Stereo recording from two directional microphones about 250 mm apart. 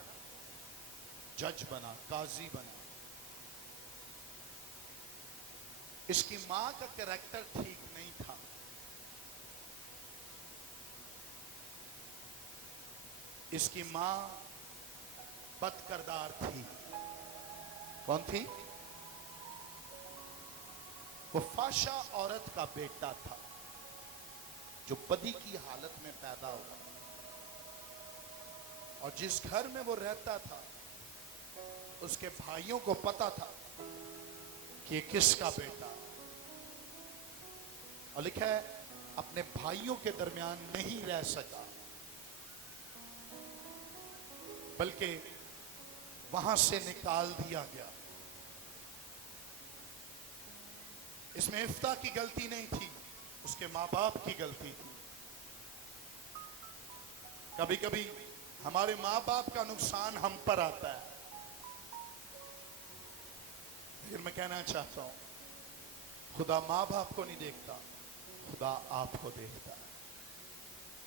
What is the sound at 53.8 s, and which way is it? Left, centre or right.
A man's voice, right.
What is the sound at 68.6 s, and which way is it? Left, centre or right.
A man's voice, right.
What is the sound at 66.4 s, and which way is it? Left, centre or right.
A man's voice, right.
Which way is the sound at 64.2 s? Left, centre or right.
Centre.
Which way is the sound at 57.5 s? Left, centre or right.
Centre.